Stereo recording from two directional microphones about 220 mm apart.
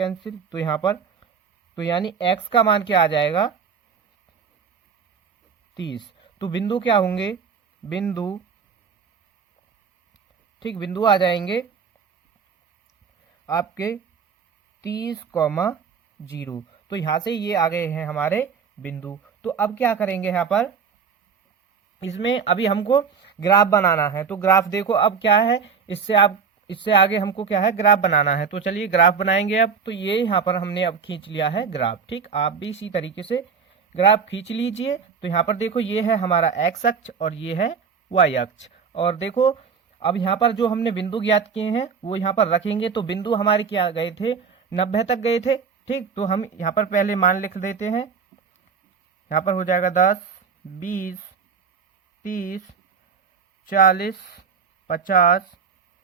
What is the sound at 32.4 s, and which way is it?
Speech, 55° left (ahead or behind).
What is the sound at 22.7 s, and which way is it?
Speech, 25° left (ahead or behind).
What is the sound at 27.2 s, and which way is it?
Speech, 25° left (ahead or behind).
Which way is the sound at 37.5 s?
35° left (ahead or behind).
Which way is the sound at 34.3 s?
55° left (ahead or behind).